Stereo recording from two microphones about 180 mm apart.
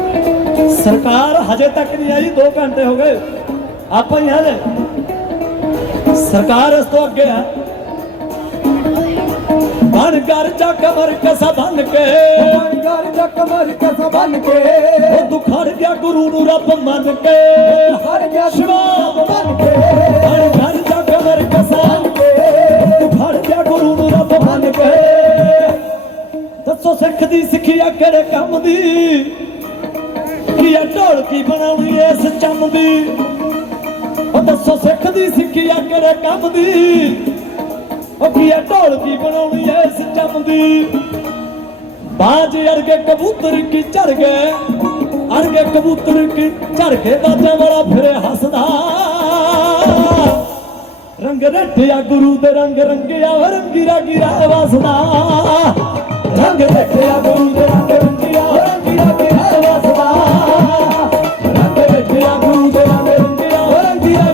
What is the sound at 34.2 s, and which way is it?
Music, 35° left (ahead or behind).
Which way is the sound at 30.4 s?
35° left (ahead or behind).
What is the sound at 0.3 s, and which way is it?
Speech, 35° left (ahead or behind).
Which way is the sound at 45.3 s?
35° left (ahead or behind).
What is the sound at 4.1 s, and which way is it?
Speech, 35° left (ahead or behind).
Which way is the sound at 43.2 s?
35° left (ahead or behind).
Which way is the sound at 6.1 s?
35° left (ahead or behind).